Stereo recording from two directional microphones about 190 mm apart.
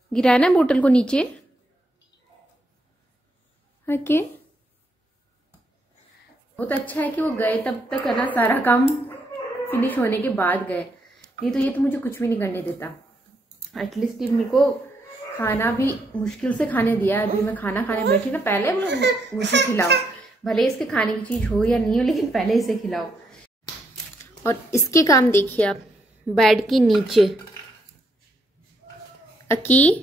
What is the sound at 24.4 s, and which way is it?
A woman's voice, 15° left (ahead or behind).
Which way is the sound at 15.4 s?
10° left (ahead or behind).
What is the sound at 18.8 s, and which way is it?
A child's voice, 65° right (ahead or behind).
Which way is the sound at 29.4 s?
10° left (ahead or behind).